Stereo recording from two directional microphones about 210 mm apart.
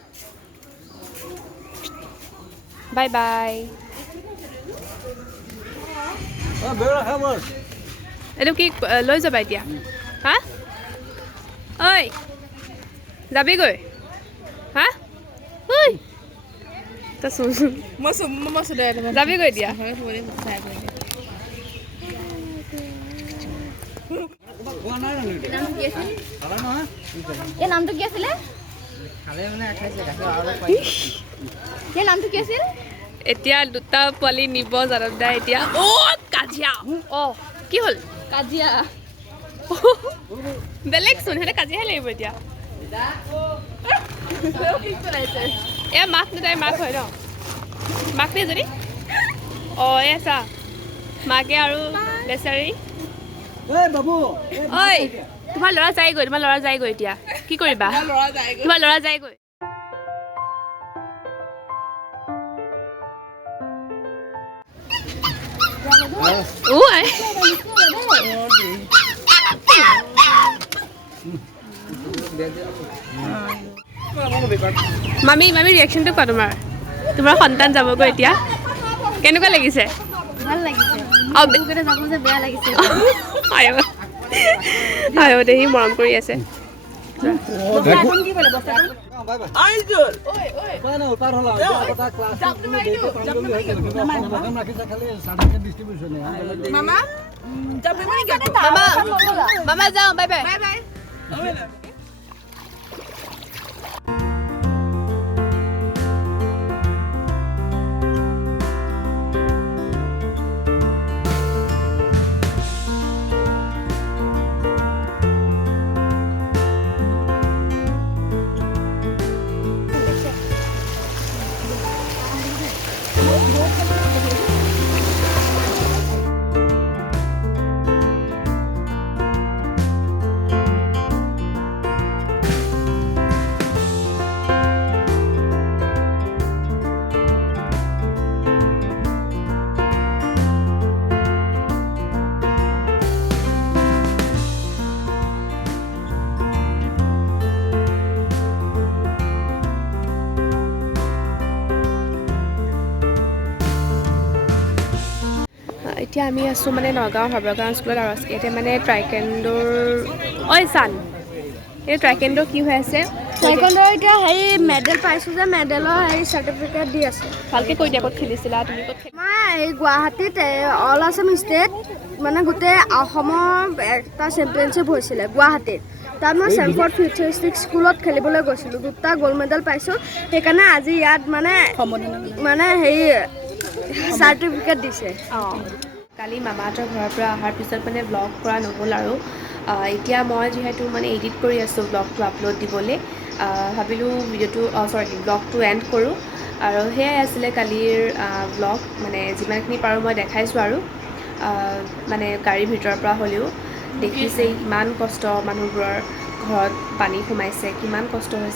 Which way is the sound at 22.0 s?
50° right (ahead or behind).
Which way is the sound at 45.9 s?
Centre (ahead or behind).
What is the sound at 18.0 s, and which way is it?
A woman's voice, 40° right (ahead or behind).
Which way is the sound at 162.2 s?
10° right (ahead or behind).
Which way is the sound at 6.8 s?
Centre (ahead or behind).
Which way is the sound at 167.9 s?
5° left (ahead or behind).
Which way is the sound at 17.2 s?
15° right (ahead or behind).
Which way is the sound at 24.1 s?
40° right (ahead or behind).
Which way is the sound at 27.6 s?
5° right (ahead or behind).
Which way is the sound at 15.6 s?
Centre (ahead or behind).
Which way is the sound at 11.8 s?
10° right (ahead or behind).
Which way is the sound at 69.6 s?
30° left (ahead or behind).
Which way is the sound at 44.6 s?
20° right (ahead or behind).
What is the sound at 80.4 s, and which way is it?
Dog, 5° left (ahead or behind).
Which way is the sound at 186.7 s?
5° right (ahead or behind).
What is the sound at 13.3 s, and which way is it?
Speech, 5° right (ahead or behind).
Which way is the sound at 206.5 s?
Centre (ahead or behind).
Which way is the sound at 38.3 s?
50° left (ahead or behind).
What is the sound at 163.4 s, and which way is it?
A woman's voice, 35° right (ahead or behind).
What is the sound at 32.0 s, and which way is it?
Speech, 35° left (ahead or behind).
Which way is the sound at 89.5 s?
20° left (ahead or behind).